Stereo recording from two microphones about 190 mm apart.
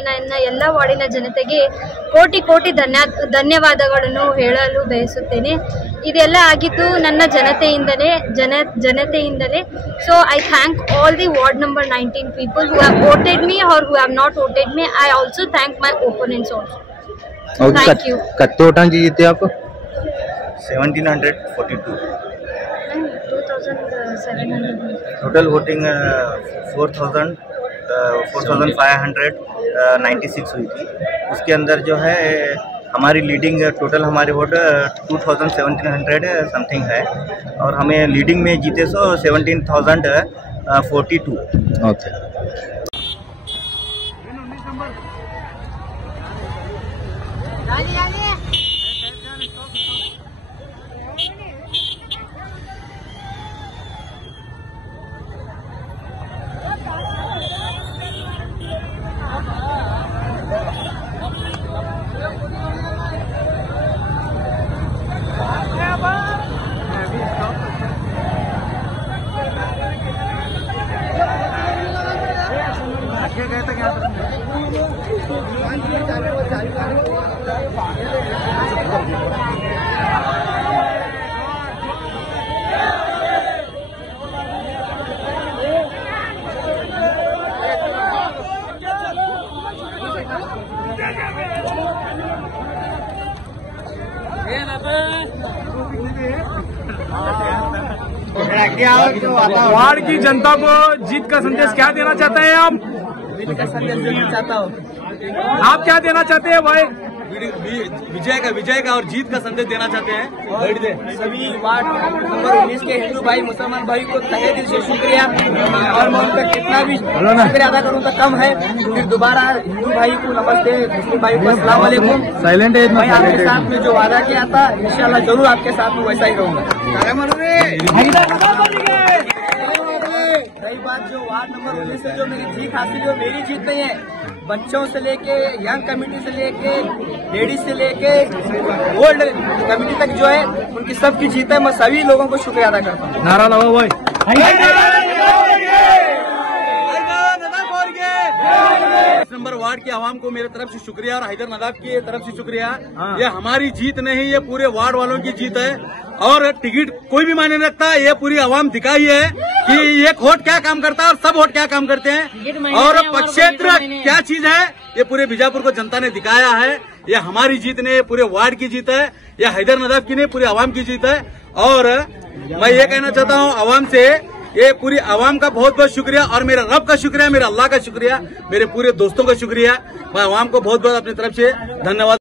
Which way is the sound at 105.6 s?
5° left (ahead or behind).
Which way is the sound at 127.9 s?
35° right (ahead or behind).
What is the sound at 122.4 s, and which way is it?
Speech, 20° right (ahead or behind).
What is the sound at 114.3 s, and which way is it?
Speech, 30° left (ahead or behind).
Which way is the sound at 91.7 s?
35° right (ahead or behind).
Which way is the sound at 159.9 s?
Centre (ahead or behind).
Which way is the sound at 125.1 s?
10° right (ahead or behind).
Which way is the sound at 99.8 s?
Centre (ahead or behind).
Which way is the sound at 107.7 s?
Centre (ahead or behind).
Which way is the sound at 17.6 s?
5° left (ahead or behind).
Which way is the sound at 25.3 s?
10° right (ahead or behind).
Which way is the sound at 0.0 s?
Centre (ahead or behind).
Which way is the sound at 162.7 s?
Centre (ahead or behind).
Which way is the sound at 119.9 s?
10° right (ahead or behind).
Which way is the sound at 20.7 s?
15° right (ahead or behind).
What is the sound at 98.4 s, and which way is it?
Speech, 40° right (ahead or behind).